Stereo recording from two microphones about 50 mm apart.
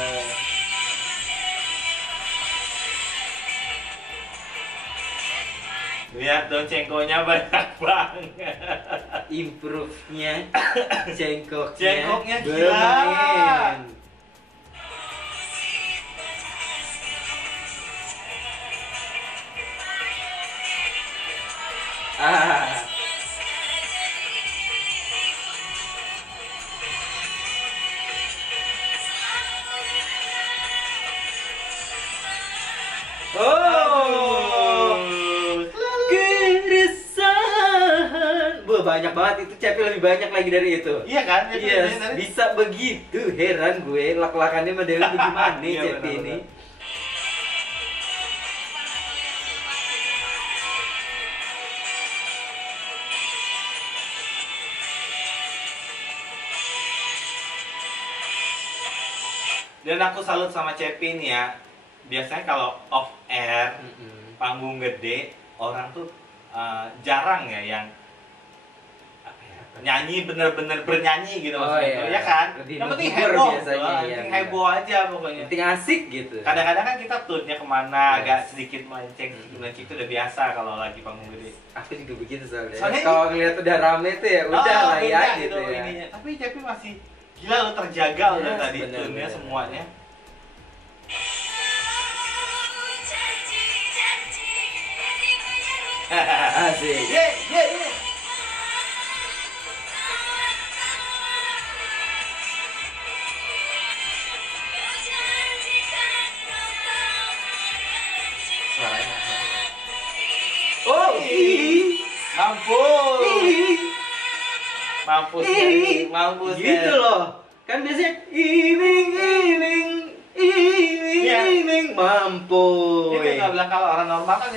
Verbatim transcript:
Lihat dong cengkoknya banyak banget. Improve-nya cengkoknya. Cengkoknya gila. Ah. Oh, keresahan. Wah, banyak banget itu, Cepi lebih banyak lagi dari itu. Iya kan? Yes, bisa begitu, heran gue lak-lakannya sama Dewi bagaimana nih Cepi ini. Dan aku salut sama Cepi nih ya. Biasanya kalau off air, mm-hmm. panggung gede, orang tuh uh, jarang ya yang apa ya, nyanyi bener-bener bernyanyi gitu oh, maksudnya, iya. ya kan? Yang penting heboh, biasanya, yang penting heboh aja pokoknya. Penting asik gitu. Kadang-kadang kan kita tune-nya kemana, yes. agak sedikit melenceng, sedikit melenceng itu udah biasa kalau lagi panggung gede. Aku juga begitu soalnya. soalnya kalau ngeliat udah rame tuh ya, udah oh, lah ya gitu, gitu ya. Ininya. Tapi Cepi masih gila lo terjaga yes, udah tadi tune-nya semuanya. Asik. Yeah, yeah, yeah. Oh, mampus. Mampus, mampus. Gitu loh. Kan biasanya iming iming iming iming mampu. Ini nggak bilang kalau orang normal kan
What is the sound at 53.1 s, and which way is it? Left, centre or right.
Music, centre.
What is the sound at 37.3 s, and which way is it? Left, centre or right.
Female singing, centre.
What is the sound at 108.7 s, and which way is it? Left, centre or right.
Music, centre.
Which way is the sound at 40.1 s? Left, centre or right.
Centre.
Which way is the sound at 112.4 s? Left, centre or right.
Centre.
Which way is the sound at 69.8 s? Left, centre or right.
Centre.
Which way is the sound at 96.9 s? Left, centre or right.
Centre.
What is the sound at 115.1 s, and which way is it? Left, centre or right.
A man's voice, centre.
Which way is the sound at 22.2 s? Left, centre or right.
Centre.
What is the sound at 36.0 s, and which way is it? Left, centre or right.
Female singing, right.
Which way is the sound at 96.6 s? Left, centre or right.
Centre.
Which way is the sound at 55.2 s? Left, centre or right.
Centre.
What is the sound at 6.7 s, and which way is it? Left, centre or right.
A man's voice, centre.